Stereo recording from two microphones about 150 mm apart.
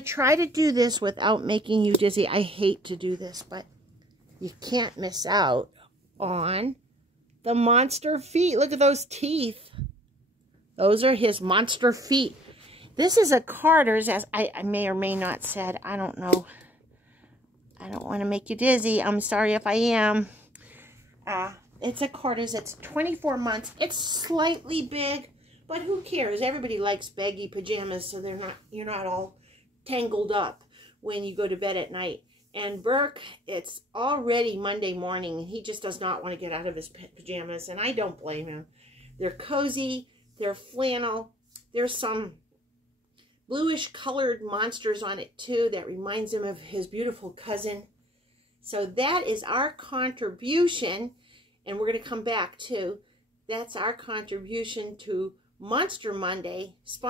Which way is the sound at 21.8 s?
35° right (ahead or behind).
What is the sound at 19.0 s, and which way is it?
A woman's voice, 10° right (ahead or behind).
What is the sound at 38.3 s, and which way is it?
A woman's voice, 45° right (ahead or behind).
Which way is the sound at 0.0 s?
20° right (ahead or behind).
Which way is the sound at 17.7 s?
5° right (ahead or behind).